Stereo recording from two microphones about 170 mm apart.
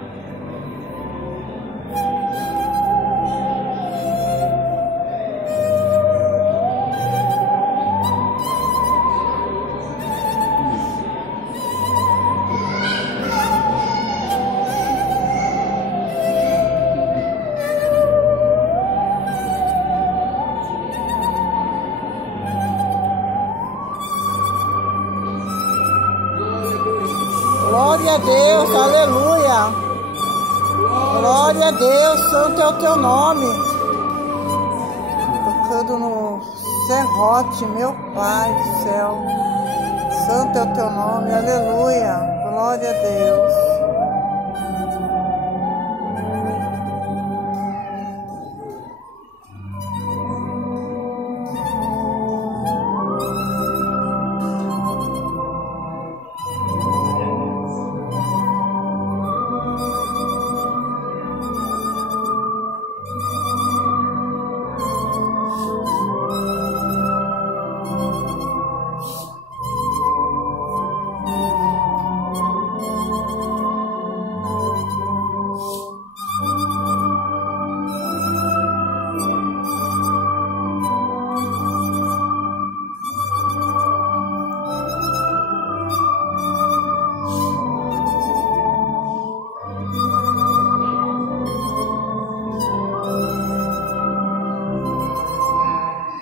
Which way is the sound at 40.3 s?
20° right (ahead or behind).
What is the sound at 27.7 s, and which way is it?
Speech, 30° right (ahead or behind).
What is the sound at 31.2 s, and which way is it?
Speech, 25° right (ahead or behind).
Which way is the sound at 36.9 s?
20° right (ahead or behind).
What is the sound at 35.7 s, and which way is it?
Music, 20° right (ahead or behind).